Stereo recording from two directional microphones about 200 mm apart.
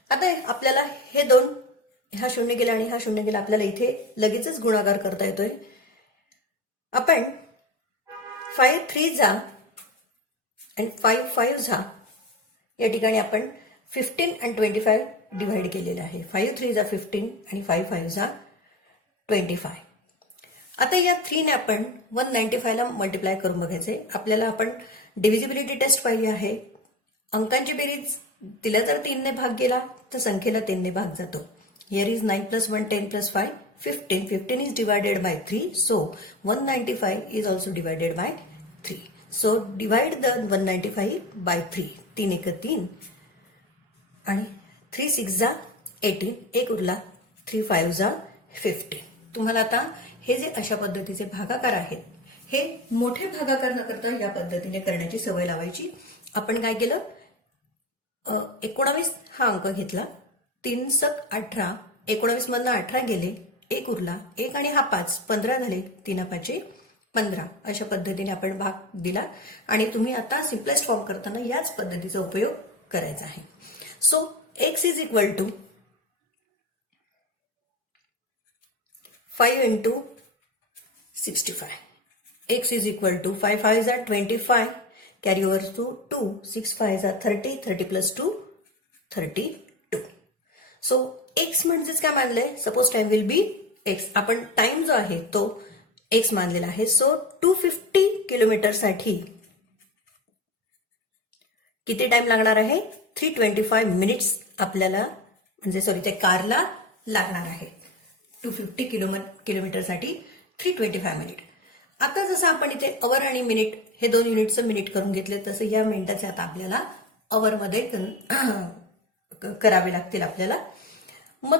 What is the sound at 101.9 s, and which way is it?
A woman's voice, 55° left (ahead or behind).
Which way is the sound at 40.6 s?
50° left (ahead or behind).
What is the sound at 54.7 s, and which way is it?
A woman's voice, 50° left (ahead or behind).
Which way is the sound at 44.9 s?
50° left (ahead or behind).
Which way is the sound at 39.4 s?
50° left (ahead or behind).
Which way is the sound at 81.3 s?
45° left (ahead or behind).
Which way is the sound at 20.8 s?
50° left (ahead or behind).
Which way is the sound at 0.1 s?
50° left (ahead or behind).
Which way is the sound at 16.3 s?
50° left (ahead or behind).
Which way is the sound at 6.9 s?
50° left (ahead or behind).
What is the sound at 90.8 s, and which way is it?
A woman's voice, 50° left (ahead or behind).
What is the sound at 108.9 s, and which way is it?
A woman's voice, 45° left (ahead or behind).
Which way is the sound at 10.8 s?
50° left (ahead or behind).